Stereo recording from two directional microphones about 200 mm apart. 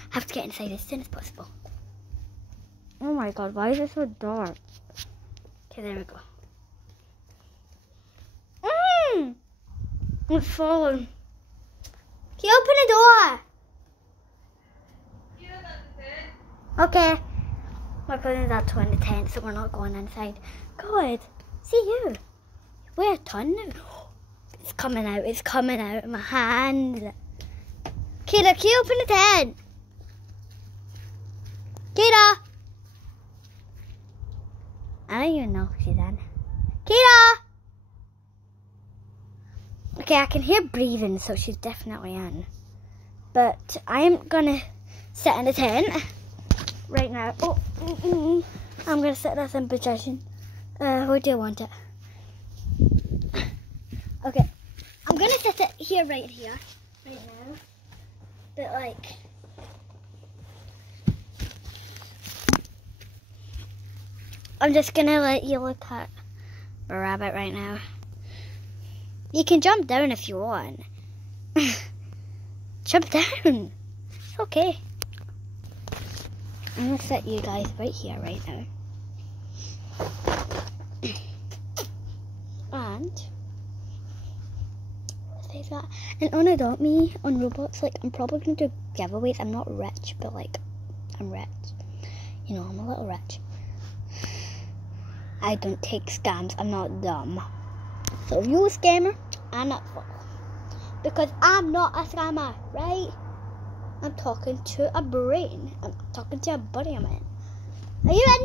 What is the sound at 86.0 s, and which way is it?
Speech, 40° left (ahead or behind).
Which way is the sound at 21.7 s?
5° left (ahead or behind).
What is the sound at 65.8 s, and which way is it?
Speech, centre (ahead or behind).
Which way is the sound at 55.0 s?
30° left (ahead or behind).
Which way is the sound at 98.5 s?
40° left (ahead or behind).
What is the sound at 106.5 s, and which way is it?
A woman's voice, 25° left (ahead or behind).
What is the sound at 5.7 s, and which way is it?
Speech, 5° left (ahead or behind).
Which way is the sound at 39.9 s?
5° right (ahead or behind).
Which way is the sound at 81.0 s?
40° left (ahead or behind).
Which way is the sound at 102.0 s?
5° right (ahead or behind).